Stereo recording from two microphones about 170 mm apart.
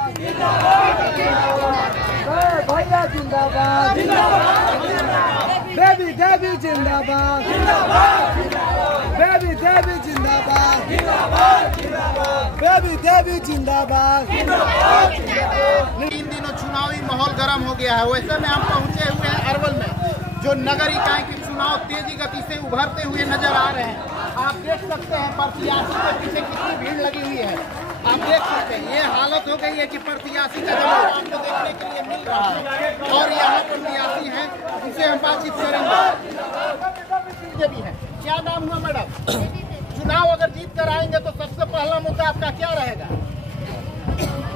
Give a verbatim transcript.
भैया जिंदाबाद, बेबी देवी जिंदाबाद, बेबी देवी जिंदाबाद, बेबी देवी जिंदाबाद। तीन दिनों चुनावी माहौल गर्म हो गया है। वैसे में हम पहुंचे हुए हैं अरवल में, जो नगर इकाई के चुनाव तेजी गति से उभरते हुए नजर आ रहे हैं। आप देख सकते हैं प्रत्याशी के पीछे कितनी भीड़ लगी हुई है। आप देख सकते हैं ये हालत हो गई है कि प्रत्याशी का जवाब आपको देखने के लिए मिल रहा है और यहाँ प्रत्याशी हैं, उनसे हम बातचीत करेंगे भी है। क्या नाम हुआ मैडम? चुनाव अगर जीत कर आएंगे तो सबसे पहला मुद्दा आपका क्या रहेगा?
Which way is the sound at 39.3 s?
30° right (ahead or behind).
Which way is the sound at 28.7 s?
90° left.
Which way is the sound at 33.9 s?
80° left.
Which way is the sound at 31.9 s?
40° left (ahead or behind).